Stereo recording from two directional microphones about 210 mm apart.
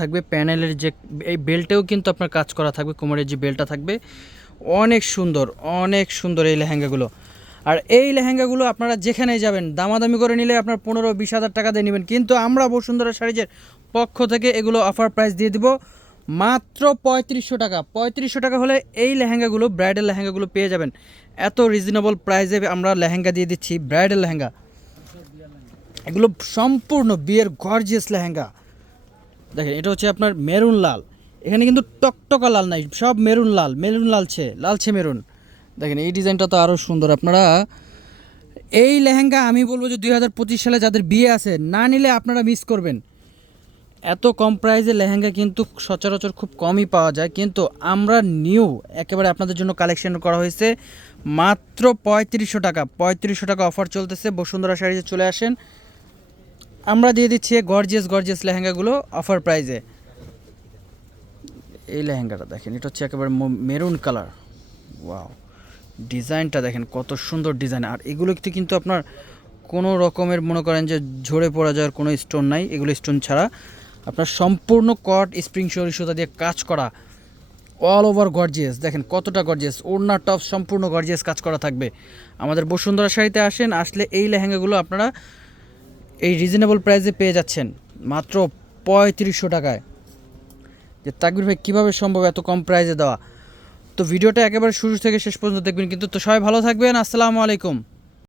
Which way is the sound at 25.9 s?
Centre (ahead or behind).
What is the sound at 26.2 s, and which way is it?
Speech, 15° right (ahead or behind).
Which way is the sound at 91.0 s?
20° right (ahead or behind).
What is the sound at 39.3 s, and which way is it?
Speech, 55° right (ahead or behind).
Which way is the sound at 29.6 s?
25° right (ahead or behind).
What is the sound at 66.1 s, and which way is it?
Speech, 5° right (ahead or behind).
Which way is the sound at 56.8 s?
25° right (ahead or behind).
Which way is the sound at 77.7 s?
20° right (ahead or behind).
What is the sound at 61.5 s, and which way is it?
Speech, 20° right (ahead or behind).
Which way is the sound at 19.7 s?
5° right (ahead or behind).